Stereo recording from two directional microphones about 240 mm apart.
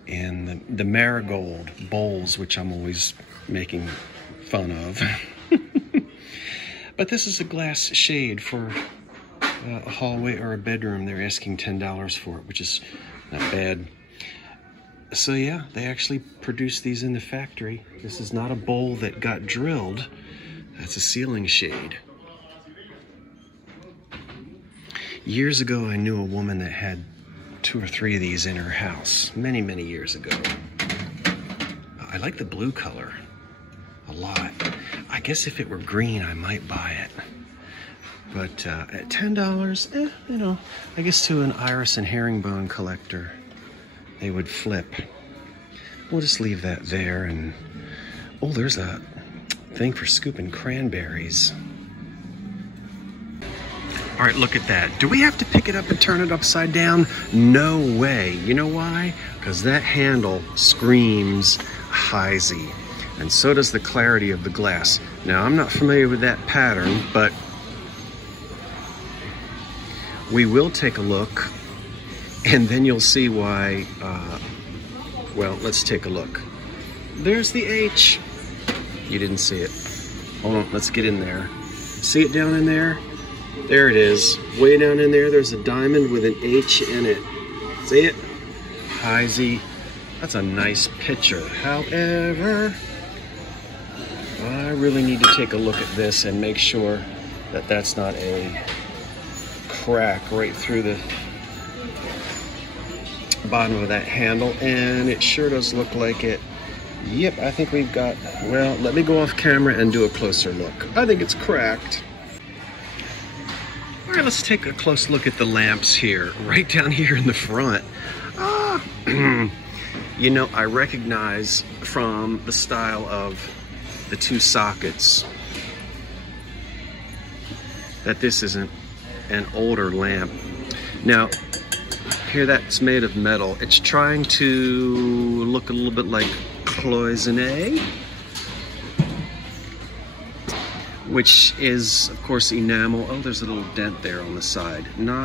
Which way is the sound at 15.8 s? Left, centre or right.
Centre.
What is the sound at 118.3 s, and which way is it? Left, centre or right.
Throat clearing, centre.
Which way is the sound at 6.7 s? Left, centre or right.
Left.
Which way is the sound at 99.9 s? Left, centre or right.
Centre.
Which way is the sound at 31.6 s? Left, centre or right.
Centre.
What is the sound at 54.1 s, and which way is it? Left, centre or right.
Speech, centre.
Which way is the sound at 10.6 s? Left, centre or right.
Centre.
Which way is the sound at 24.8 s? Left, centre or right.
Centre.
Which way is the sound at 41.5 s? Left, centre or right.
Right.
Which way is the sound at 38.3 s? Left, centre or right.
Centre.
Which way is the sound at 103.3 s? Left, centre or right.
Centre.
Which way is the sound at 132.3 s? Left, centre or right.
Centre.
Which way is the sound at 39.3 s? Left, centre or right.
Right.